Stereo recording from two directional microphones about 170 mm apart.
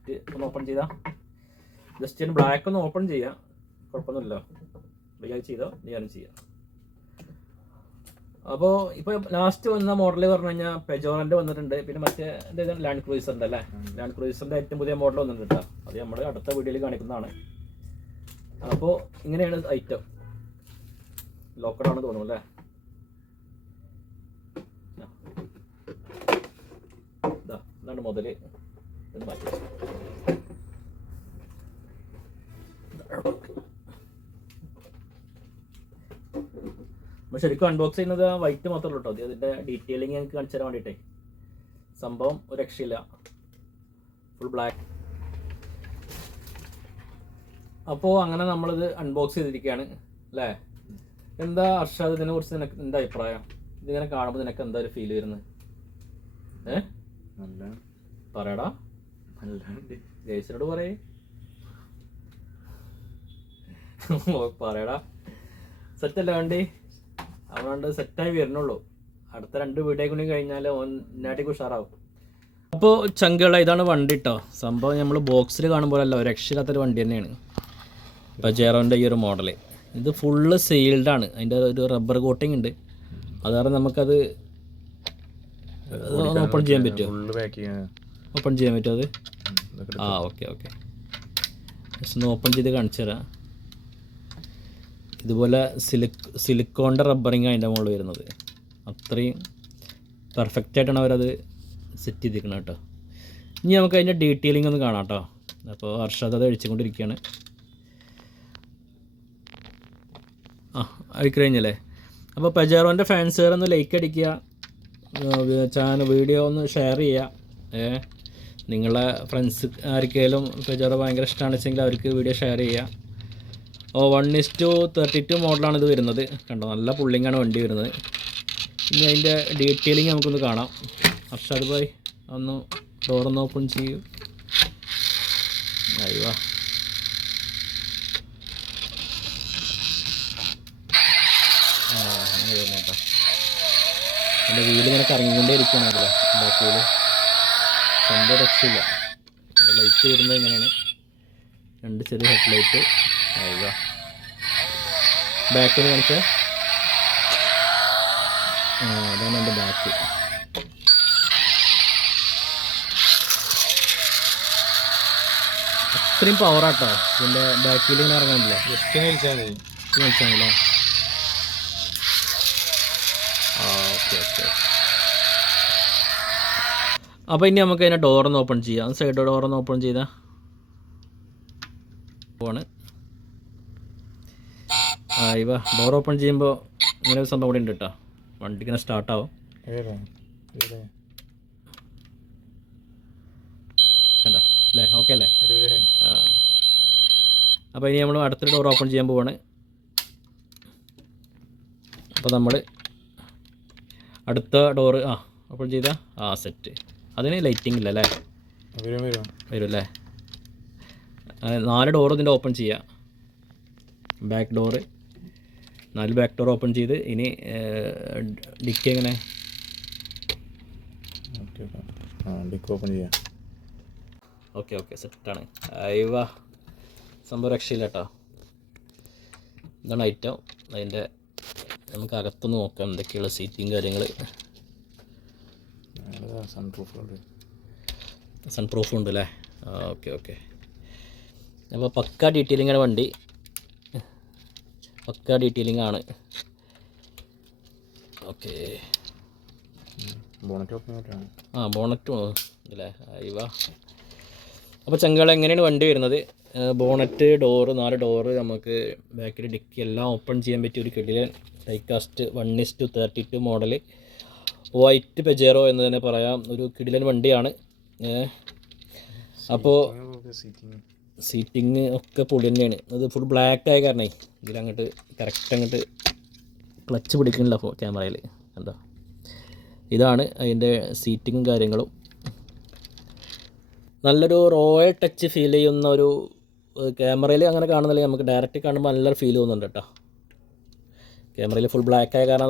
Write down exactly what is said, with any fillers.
ഒന്ന് ഓപ്പൺ ചെയ്താൽ ജസ്റ്റ് ഒന്ന് ബ്ലാക്ക് ഒന്ന് ഓപ്പൺ ചെയ്യാം, കുഴപ്പമൊന്നുമില്ല. വയ്യായി ചെയ്തോ ഞാനും ചെയ്യാം. അപ്പോൾ ഇപ്പോൾ ലാസ്റ്റ് വന്ന മോഡൽ പറഞ്ഞു കഴിഞ്ഞാൽ പെജോറിൻ്റെ വന്നിട്ടുണ്ട്. പിന്നെ മറ്റേ എന്താ ലാൻഡ് ക്രൂയിസറിൻ്റെ അല്ലേ, ലാൻഡ് ക്രൂയിസറിൻ്റെ ഏറ്റവും പുതിയ മോഡൽ വന്നിട്ടുണ്ട് കേട്ടോ. അത് നമ്മൾ അടുത്ത വീഡിയോയിൽ കാണിക്കുന്നതാണ്. അപ്പോൾ ഇങ്ങനെയാണ് ഐറ്റം. ലോക്കഡാണ് തോന്നുന്നു അല്ലേ. ഇതാ ഇതാണ് മുതൽ. ഇത് മാറ്റി നമ്മൾ ശരിക്കും അൺബോക്സ് ചെയ്യുന്നത് വൈറ്റ് മാത്രമല്ല കേട്ടോ. അത് അതിൻ്റെ ഡീറ്റെയിലിങ് ഞങ്ങൾക്ക് കാണിച്ചു തരാൻ വേണ്ടിയിട്ടേ. സംഭവം ഒരു രക്ഷയില്ല, ഫുൾ ബ്ലാക്ക്. അപ്പോൾ അങ്ങനെ നമ്മളിത് അൺബോക്സ് ചെയ്തിരിക്കുകയാണ് അല്ലേ. എന്താ അർഷാദ്, ഇതിനെ കുറിച്ച് നിനക്ക് എന്താ അഭിപ്രായം? ഇതിങ്ങനെ കാണുമ്പോൾ നിനക്ക് എന്താ ഒരു ഫീൽ വരുന്നത്? ഏ നല്ല പറയടാ, ഗൈസിനോട് പറയേ, പറയടാ. സെറ്റല്ല വണ്ടി, അതുകൊണ്ട് സെറ്റായി വരുന്നുള്ളൂ. അടുത്ത രണ്ട് വീഡിയോ കൂടി കഴിഞ്ഞാൽ ഒന്നാട്ടിക്ക് ഉഷാറാവും. അപ്പോൾ ചങ്കുകള ഇതാണ് വണ്ടി കേട്ടോ. സംഭവം നമ്മൾ ബോക്സിൽ കാണുമ്പോഴല്ല, ഒരു രക്ഷയില്ലാത്തൊരു വണ്ടി തന്നെയാണ് പജേറോൻ്റെ ഈ ഒരു മോഡൽ. ഇത് ഫുള്ള് സെയിൽഡാണ്, അതിൻ്റെ ഒരു റബ്ബർ കോട്ടിങ് ഉണ്ട്. അത് കാരണം നമുക്കത് ഓപ്പൺ ചെയ്യാൻ പറ്റുമോ? ഓപ്പൺ ചെയ്യാൻ പറ്റുമോ അത്? ആ ഓക്കെ ഓക്കെ, ജസ്റ്റ് ഒന്ന് ഓപ്പൺ ചെയ്ത് കാണിച്ചു തരാം. ഇതുപോലെ സിലിക് സിലിക്കോണിൻ്റെ റബ്ബറിങ് അതിൻ്റെ മുകളിൽ വരുന്നത്. അത്രയും പെർഫെക്റ്റായിട്ടാണ് അവരത് സെറ്റ് ചെയ്തിരിക്കുന്നത് കേട്ടോ. ഇനി നമുക്ക് അതിൻ്റെ ഡീറ്റെയിലിംഗ് ഒന്ന് കാണാം കേട്ടോ. അപ്പോൾ ഹർഷാദ് അത് അഴിച്ചുകൊണ്ടിരിക്കുകയാണ്. ആ അഴിക്കഴിഞ്ഞല്ലേ. അപ്പോൾ പജേറോൻ്റെ ഫാൻസുകാർ ഒന്ന് ലൈക്ക് അടിക്കുക, ചാനൽ വീഡിയോ ഒന്ന് ഷെയർ ചെയ്യുക. ഏ നിങ്ങളെ ഫ്രണ്ട്സ് ആർക്കെങ്കിലും പജേറോ ഭയങ്കര ഇഷ്ടമാണെന്ന് വെച്ചെങ്കിൽ അവർക്ക് വീഡിയോ ഷെയർ ചെയ്യുക. ഓ one is to thirty two മോഡലാണ് ഇത് വരുന്നത്. കണ്ടോ, നല്ല പുള്ളിങ്ങാണ് വണ്ടി വരുന്നത്. ഇനി അതിൻ്റെ ഡീറ്റെയിലിങ് നമുക്കൊന്ന് കാണാം. അർഷാദ് ഭായ് ഒന്ന് ഡോറൊന്ന് ഓപ്പൺ ചെയ്യൂ. അയ്യോ, ആ അങ്ങനെ വരുന്നു കേട്ടോ. എൻ്റെ വീല് ഇങ്ങനെ കറങ്ങിക്കൊണ്ടേ ഇരിക്കുകയാണല്ലോ ബാക്കി വീല്. സ്വന്തം രക്ഷയില്ല. എൻ്റെ ലൈറ്റ് വരുന്നത് ഇങ്ങനെയാണ്, രണ്ട് ചെറിയ ഹെഡ് ലൈറ്റ്. അയ്യോ, ബാക്കിൽ കാണിച്ചേ. ആ അതാണ് എൻ്റെ ബാക്ക്. അത്രയും പവറാട്ടോ ഇതിൻ്റെ ബാക്കിൽ ഇങ്ങനെ ഇറങ്ങാനില്ല. ജസ്റ്റ് കഴിച്ചാൽ മതി, കഴിച്ചാൽ മതി. ആ ഓക്കെ ഓക്കെ. അപ്പോൾ ഇനി നമുക്ക് അതിൻ്റെ ഡോറൊന്ന് ഓപ്പൺ ചെയ്യാം. സൈഡ് ഡോറൊന്ന് ഓപ്പൺ ചെയ്താൽ പോവാണ്. ആ ഇവ ഡോർ ഓപ്പൺ ചെയ്യുമ്പോൾ ഇങ്ങനെ ഒരു സംഭവം കൂടി ഉണ്ട് കേട്ടോ. വണ്ടി ഇങ്ങനെ സ്റ്റാർട്ടാവും. കണ്ടോ അല്ലേ? ഓക്കെ അല്ലേ? ആ അപ്പോൾ ഇനി നമ്മൾ അടുത്തൊരു ഡോർ ഓപ്പൺ ചെയ്യാൻ പോവാണ്. അപ്പോൾ നമ്മൾ അടുത്ത ഡോറ് ആ ഓപ്പൺ ചെയ്താൽ ആ സെറ്റ്. അതിന് ലൈറ്റിംഗ് ഇല്ല അല്ലേ? വരും അല്ലേ? നാല് ഡോർ ഇതിൻ്റെ ഓപ്പൺ ചെയ്യാം. ബാക്ക് ഡോറ്, നാല് ബാക്ക് ഡോർ ഓപ്പൺ ചെയ്ത് ഇനി ഡിക്ക് എങ്ങനെ ഡിക്ക് ഓപ്പൺ ചെയ്യാം. ഓക്കെ ഓക്കെ സെറ്റാണ്. അയവ സംഭവം രക്ഷയില്ല കേട്ടോ. ഇതാണ് ഐറ്റം. അതിൻ്റെ നമുക്ക് അകത്തുനിന്ന് നോക്കാം എന്തൊക്കെയുള്ള സീറ്റിങ് കാര്യങ്ങൾ. സൺ പ്രൂഫ് സൺ പ്രൂഫ് ഉണ്ട് അല്ലേ? Okay okay. അപ്പോൾ പക്ക ഡീറ്റെയിലിംഗാണ് വണ്ടി, പക്ക ഡീറ്റെയിലിംഗ് ആണ്. ഓക്കെ. ബോണറ്റ് ആ ബോണറ്റ് അല്ലേ? ഇവ അപ്പോൾ ചങ്കള എങ്ങനെയാണ് വണ്ടി വരുന്നത്? ബോണറ്റ്, ഡോറ്, നാല് ഡോറ്, നമുക്ക് ബാക്കിൽ ഡിക്കി എല്ലാം ഓപ്പൺ ചെയ്യാൻ പറ്റിയ ഒരു കിടിലൻ die-cast one is to thirty two model white പെജേറോ എന്ന് തന്നെ പറയാം. ഒരു കിടിലൻ വണ്ടിയാണ്. അപ്പോൾ സീറ്റിങ് ഒക്കെ പൊളി തന്നെയാണ്. അത് ഫുൾ ബ്ലാക്ക് ആയ കാരണേ ഇതിലങ്ങോട്ട് കറക്റ്റ് അങ്ങോട്ട് ക്ലച്ച് പിടിക്കണില്ല ക്യാമറയിൽ. എന്താ ഇതാണ് അതിൻ്റെ സീറ്റിങ്ങും കാര്യങ്ങളും. നല്ലൊരു റോയൽ ടച്ച് ഫീൽ ചെയ്യുന്ന ഒരു ക്യാമറയിൽ അങ്ങനെ കാണുന്നില്ല, നമുക്ക് ഡയറക്റ്റ് കാണുമ്പോൾ നല്ലൊരു ഫീൽ തോന്നുന്നുണ്ട് കേട്ടോ. ക്യാമറയിൽ ഫുൾ ബ്ലാക്ക് ആയ കാരണം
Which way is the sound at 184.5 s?
20° left (ahead or behind).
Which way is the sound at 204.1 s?
5° left (ahead or behind).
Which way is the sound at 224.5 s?
5° right (ahead or behind).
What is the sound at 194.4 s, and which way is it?
Fire alarm, 30° left (ahead or behind).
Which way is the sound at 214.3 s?
25° right (ahead or behind).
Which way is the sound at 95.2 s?
10° left (ahead or behind).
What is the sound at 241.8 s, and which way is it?
Speech, 10° left (ahead or behind).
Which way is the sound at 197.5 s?
10° left (ahead or behind).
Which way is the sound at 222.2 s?
45° left (ahead or behind).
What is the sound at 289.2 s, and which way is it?
Speech, 25° left (ahead or behind).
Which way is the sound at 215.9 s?
5° left (ahead or behind).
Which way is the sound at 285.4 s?
35° left (ahead or behind).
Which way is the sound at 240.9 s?
10° left (ahead or behind).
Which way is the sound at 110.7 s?
10° left (ahead or behind).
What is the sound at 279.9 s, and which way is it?
Speech, 15° left (ahead or behind).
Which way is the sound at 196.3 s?
25° left (ahead or behind).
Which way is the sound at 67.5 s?
10° left (ahead or behind).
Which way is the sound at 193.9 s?
30° left (ahead or behind).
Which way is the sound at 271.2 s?
30° left (ahead or behind).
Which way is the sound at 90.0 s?
10° left (ahead or behind).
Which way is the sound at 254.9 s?
10° left (ahead or behind).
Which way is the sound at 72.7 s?
Centre (ahead or behind).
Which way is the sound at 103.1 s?
15° left (ahead or behind).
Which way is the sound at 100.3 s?
5° left (ahead or behind).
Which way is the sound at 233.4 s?
10° left (ahead or behind).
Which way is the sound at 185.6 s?
25° left (ahead or behind).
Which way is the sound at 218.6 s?
25° left (ahead or behind).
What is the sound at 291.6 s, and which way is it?
Speech, 15° left (ahead or behind).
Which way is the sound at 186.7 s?
30° left (ahead or behind).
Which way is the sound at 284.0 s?
15° left (ahead or behind).